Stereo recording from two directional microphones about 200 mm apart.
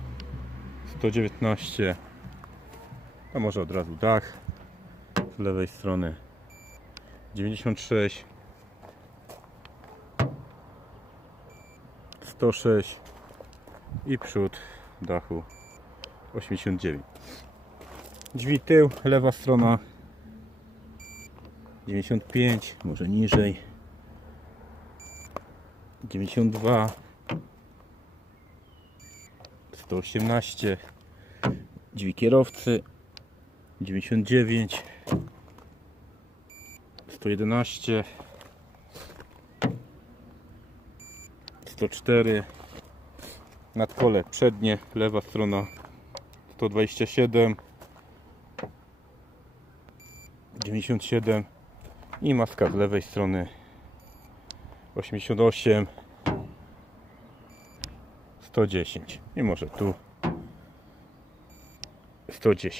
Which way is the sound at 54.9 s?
Centre (ahead or behind).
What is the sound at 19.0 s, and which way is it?
Speech, 20° right (ahead or behind).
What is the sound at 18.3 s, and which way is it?
Speech, 15° right (ahead or behind).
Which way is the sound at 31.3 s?
10° right (ahead or behind).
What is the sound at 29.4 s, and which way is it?
Vehicle, 15° right (ahead or behind).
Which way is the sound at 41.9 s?
15° right (ahead or behind).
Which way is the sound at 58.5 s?
5° right (ahead or behind).